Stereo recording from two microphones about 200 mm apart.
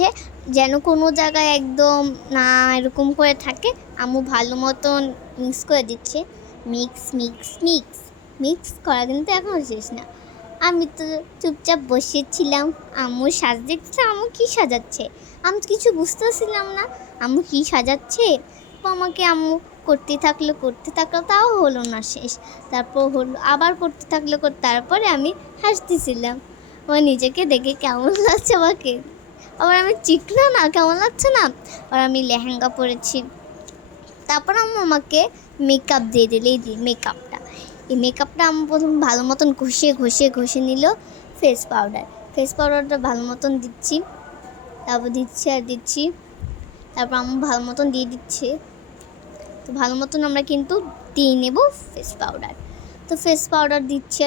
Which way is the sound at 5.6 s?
25° left (ahead or behind).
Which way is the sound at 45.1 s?
30° left (ahead or behind).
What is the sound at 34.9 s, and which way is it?
A woman's voice, 40° left (ahead or behind).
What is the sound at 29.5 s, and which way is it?
A child's voice, 45° left (ahead or behind).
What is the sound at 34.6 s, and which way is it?
A child's voice, 30° left (ahead or behind).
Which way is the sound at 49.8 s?
40° left (ahead or behind).